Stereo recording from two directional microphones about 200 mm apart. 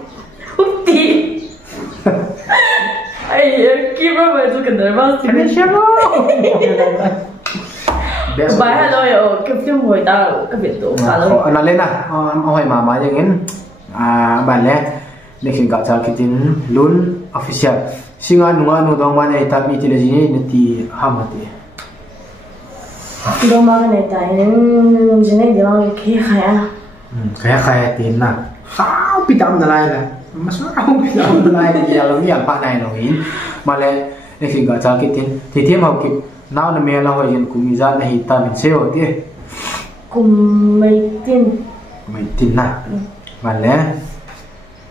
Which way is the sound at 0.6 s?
10° right (ahead or behind).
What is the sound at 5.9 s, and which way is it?
Speech, 10° right (ahead or behind).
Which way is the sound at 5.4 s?
5° left (ahead or behind).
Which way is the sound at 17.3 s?
10° left (ahead or behind).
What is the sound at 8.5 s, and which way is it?
Speech, 10° right (ahead or behind).